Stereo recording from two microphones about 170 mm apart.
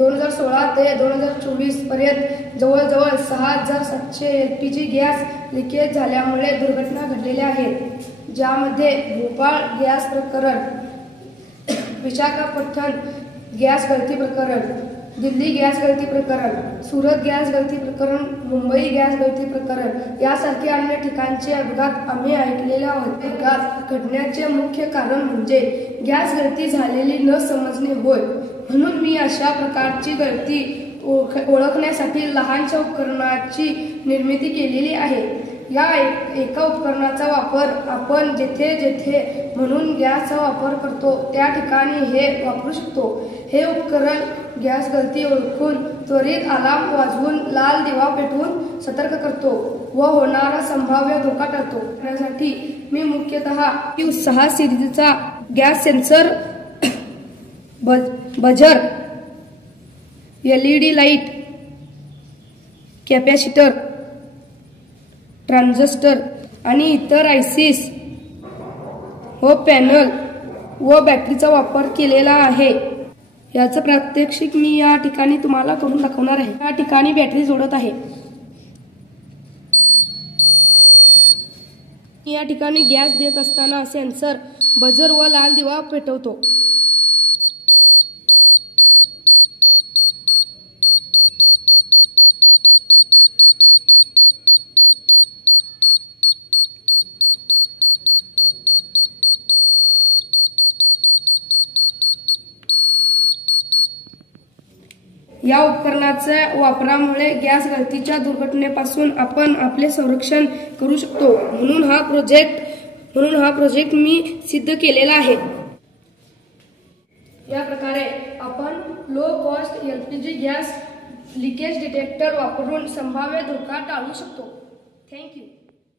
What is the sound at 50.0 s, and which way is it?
A man's voice, 20° left (ahead or behind).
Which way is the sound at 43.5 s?
20° left (ahead or behind).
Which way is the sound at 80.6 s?
10° right (ahead or behind).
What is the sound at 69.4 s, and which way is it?
A woman's voice, 60° left (ahead or behind).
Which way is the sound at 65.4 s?
60° left (ahead or behind).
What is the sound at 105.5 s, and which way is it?
A woman's voice, 60° left (ahead or behind).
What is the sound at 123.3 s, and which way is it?
A woman's voice, 5° right (ahead or behind).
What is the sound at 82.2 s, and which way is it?
A woman's voice, 30° right (ahead or behind).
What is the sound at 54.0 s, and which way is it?
A woman's voice, 70° left (ahead or behind).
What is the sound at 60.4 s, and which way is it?
A woman's voice, 65° left (ahead or behind).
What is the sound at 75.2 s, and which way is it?
A woman's voice, 40° left (ahead or behind).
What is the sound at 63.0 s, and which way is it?
A woman's voice, 70° left (ahead or behind).